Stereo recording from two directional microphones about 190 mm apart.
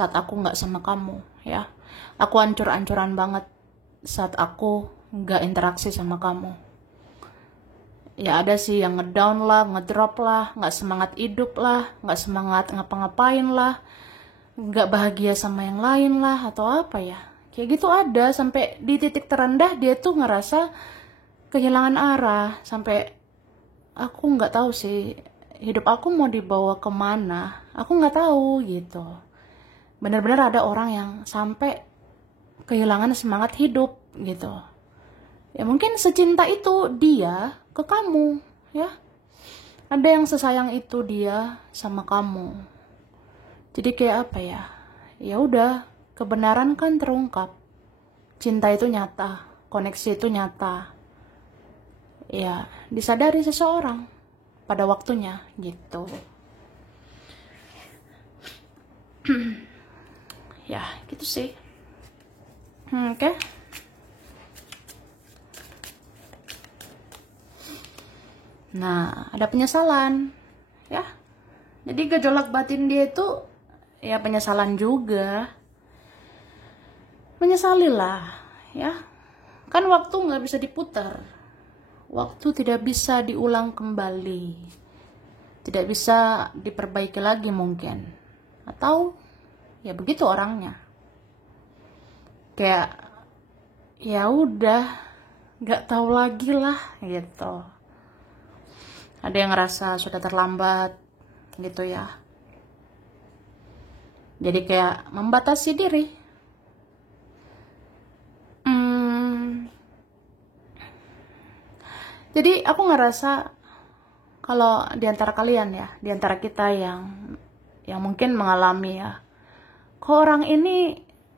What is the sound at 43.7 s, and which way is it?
A woman's voice, 20° right (ahead or behind).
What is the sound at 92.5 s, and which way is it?
A woman's voice, 15° right (ahead or behind).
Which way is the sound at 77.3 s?
15° left (ahead or behind).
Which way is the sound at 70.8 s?
15° right (ahead or behind).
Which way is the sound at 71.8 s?
10° right (ahead or behind).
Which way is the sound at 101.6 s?
20° right (ahead or behind).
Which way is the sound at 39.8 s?
20° right (ahead or behind).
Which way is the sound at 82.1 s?
20° right (ahead or behind).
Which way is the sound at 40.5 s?
20° right (ahead or behind).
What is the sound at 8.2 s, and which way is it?
Speech, 20° right (ahead or behind).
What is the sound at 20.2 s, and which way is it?
Speech, 20° right (ahead or behind).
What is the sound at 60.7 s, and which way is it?
Speech, centre (ahead or behind).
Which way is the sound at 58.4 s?
Centre (ahead or behind).